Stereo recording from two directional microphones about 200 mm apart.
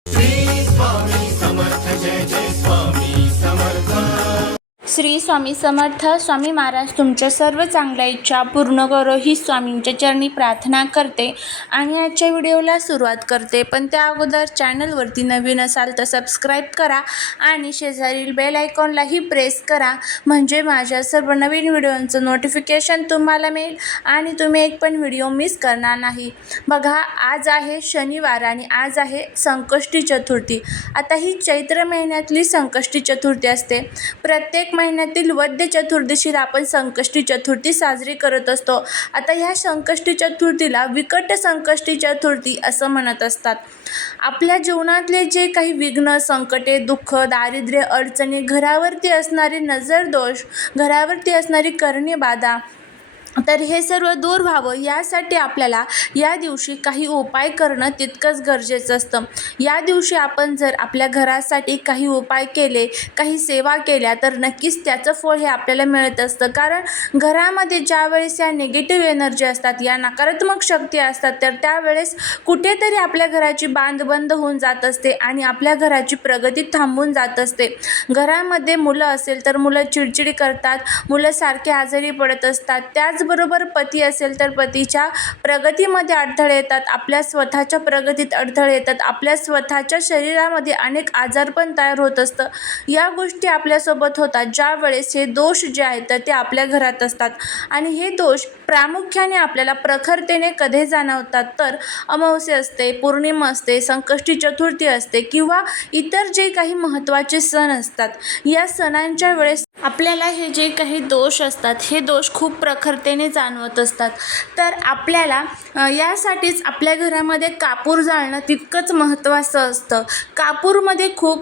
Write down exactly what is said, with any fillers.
श्री स्वामी समर्थ जय जय स्वामी समर्थ. श्री स्वामी समर्थ. स्वामी महाराज तुमच्या सर्व चांगल्या इच्छा पूर्ण करो ही स्वामींच्या चरणी प्रार्थना करते आणि आजच्या व्हिडिओला सुरुवात करते. पण त्या अगोदर चॅनलवरती नवीन असाल तर सबस्क्राईब करा आणि शेजारील बेल आयकॉनलाही प्रेस करा, म्हणजे माझ्या सर्व नवीन व्हिडिओंचं नोटिफिकेशन तुम्हाला मिळेल आणि तुम्ही एक पण व्हिडिओ मिस करणार नाही. बघा, आज आहे शनिवार आणि आज आहे संकष्टी चतुर्थी. आता ही चैत्र महिन्यातली संकष्टी चतुर्थी असते. प्रत्येक महिन्यातील वद्य चतुर्दशीला आपण संकष्टी चतुर्थी साजरी करत असतो. आता ह्या संकष्टी चतुर्थीला विकट संकष्टी चतुर्थी असं म्हणत असतात. आपल्या जीवनातले जे काही विघ्न, संकटे, दुःख, दारिद्र्य, अडचणी, घरावरती असणारे नजर दोष, घरावरती असणारी करणी बाधा, तर हे सर्व दूर व्हावं यासाठी आपल्याला या दिवशी काही उपाय करणं तितकंच गरजेचं असतं. या दिवशी आपण जर आपल्या घरासाठी काही उपाय केले, काही सेवा केल्या तर नक्कीच त्याचं फळ हे आपल्याला मिळत असतं. कारण घरामध्ये ज्यावेळेस या निगेटिव्ह एनर्जी असतात, या नकारात्मक शक्ती असतात, तर त्यावेळेस कुठेतरी आपल्या घराची बांध बंद होऊन जात असते आणि आपल्या घराची प्रगती थांबून जात असते. घरामध्ये मुलं असेल तर मुलं चिडचिडी करतात, मुलं सारखे आजारी पडत असतात. त्याच बरोबर पती असेल तर पतीच्या प्रगतीमध्ये अडथळे येतात, आपल्या स्वतःच्या प्रगतीत अडथळे येतात, आपल्या स्वतःच्या शरीरामध्ये अनेक आजारपण तयार होत असतं. या गोष्टी आपल्यासोबत होतात ज्या वेळेस हे दोष जे आहेत तर ते आपल्या घरात असतात. आणि हे दोष प्रामुख्याने आपल्याला प्रखरतेने कधी जाणवतात तर अमावस्या असते, पौर्णिमा असते, संकष्टी चतुर्थी असते किंवा इतर जे काही महत्त्वाचे सण असतात. या सणांच्या वेळेस आपल्याला हे जे काही दोष असतात हे दोष खूप प्रखरतेने जाणवत असतात. तर आपल्याला यासाठीच आपल्या घरामध्ये कापूर जाळणं तितकंच महत्त्वाचं असतं. कापूरमध्ये खूप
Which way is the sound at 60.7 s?
20° left (ahead or behind).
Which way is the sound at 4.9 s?
15° left (ahead or behind).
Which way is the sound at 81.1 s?
15° left (ahead or behind).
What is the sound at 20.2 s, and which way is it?
A woman's voice, 15° left (ahead or behind).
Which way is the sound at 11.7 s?
10° left (ahead or behind).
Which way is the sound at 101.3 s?
20° left (ahead or behind).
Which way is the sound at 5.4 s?
Centre (ahead or behind).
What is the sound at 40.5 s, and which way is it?
A woman's voice, 15° left (ahead or behind).